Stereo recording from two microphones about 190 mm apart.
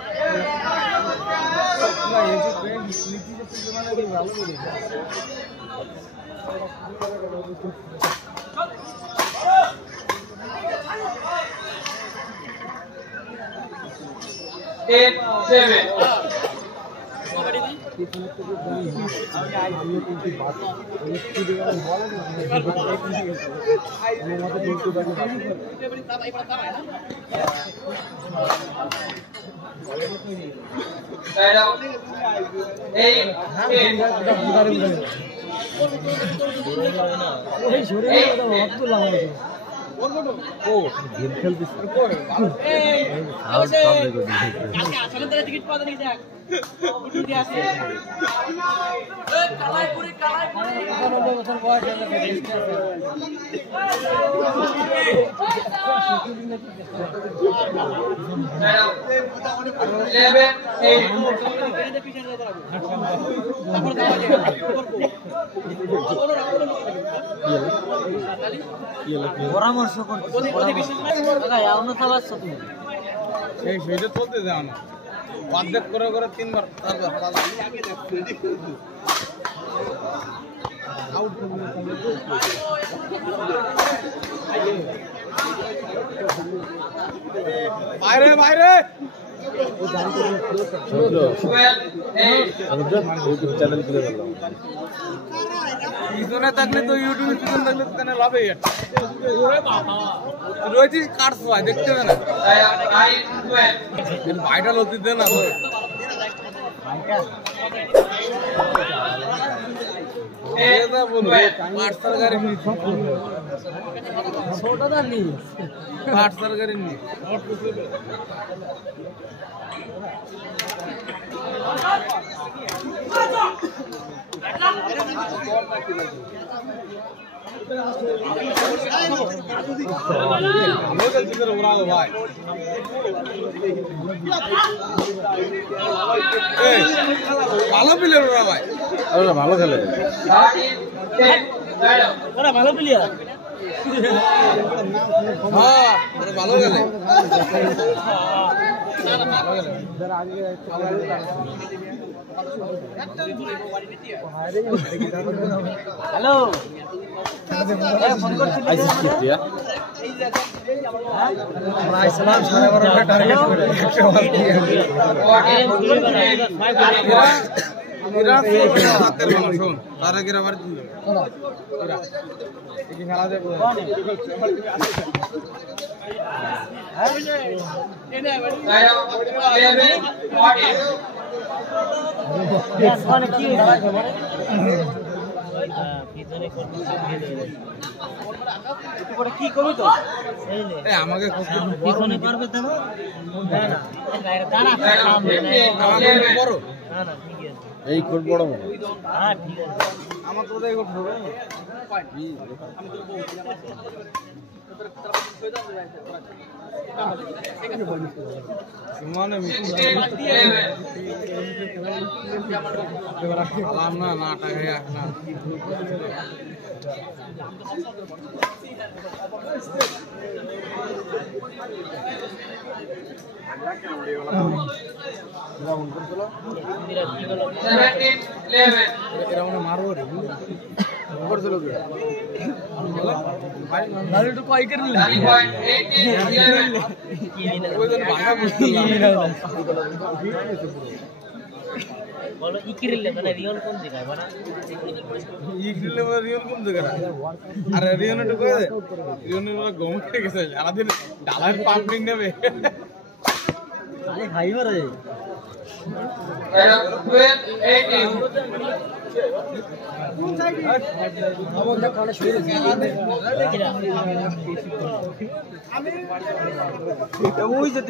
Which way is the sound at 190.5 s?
55° left (ahead or behind).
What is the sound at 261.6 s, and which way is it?
A man's voice, 55° left (ahead or behind).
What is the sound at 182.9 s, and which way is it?
Speech, 30° left (ahead or behind).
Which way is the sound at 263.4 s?
40° left (ahead or behind).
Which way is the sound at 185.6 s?
45° left (ahead or behind).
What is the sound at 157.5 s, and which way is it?
Chatter, 45° left (ahead or behind).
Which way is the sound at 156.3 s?
25° left (ahead or behind).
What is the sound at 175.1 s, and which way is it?
Speech, 5° left (ahead or behind).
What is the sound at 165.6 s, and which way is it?
A man's voice, 40° left (ahead or behind).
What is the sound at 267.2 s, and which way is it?
Speech, 20° left (ahead or behind).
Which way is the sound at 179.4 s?
40° left (ahead or behind).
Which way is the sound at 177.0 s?
45° left (ahead or behind).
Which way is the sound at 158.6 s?
25° left (ahead or behind).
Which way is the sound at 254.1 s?
55° left (ahead or behind).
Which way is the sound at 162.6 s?
50° left (ahead or behind).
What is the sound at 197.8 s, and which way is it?
Speech, 20° left (ahead or behind).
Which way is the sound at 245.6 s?
60° left (ahead or behind).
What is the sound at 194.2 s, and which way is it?
A man's voice, 45° left (ahead or behind).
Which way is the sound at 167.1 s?
60° left (ahead or behind).